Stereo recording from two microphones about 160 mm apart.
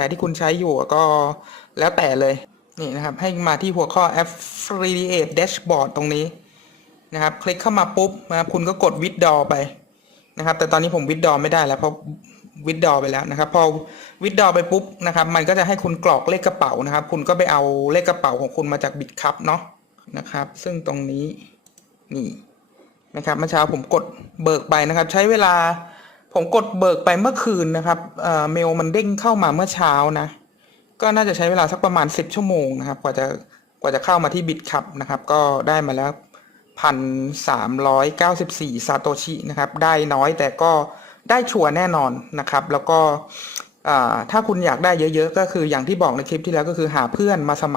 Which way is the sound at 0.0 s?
35° left (ahead or behind).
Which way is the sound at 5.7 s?
45° left (ahead or behind).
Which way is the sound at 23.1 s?
15° left (ahead or behind).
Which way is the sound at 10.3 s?
20° left (ahead or behind).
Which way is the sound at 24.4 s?
35° left (ahead or behind).